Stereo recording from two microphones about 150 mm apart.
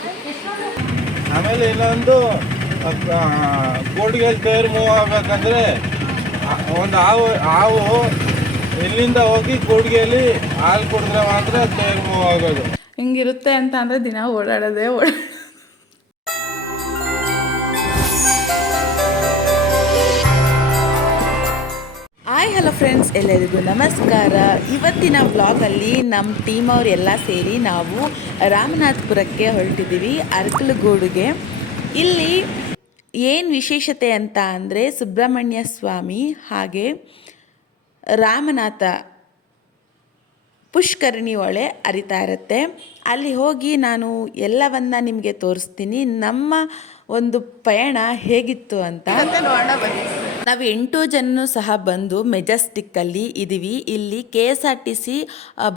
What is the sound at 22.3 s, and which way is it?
A woman's voice, 60° left (ahead or behind).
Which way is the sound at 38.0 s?
60° left (ahead or behind).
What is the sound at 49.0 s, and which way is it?
Speech, 25° left (ahead or behind).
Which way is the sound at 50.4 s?
55° left (ahead or behind).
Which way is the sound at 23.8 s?
60° left (ahead or behind).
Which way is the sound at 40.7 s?
65° left (ahead or behind).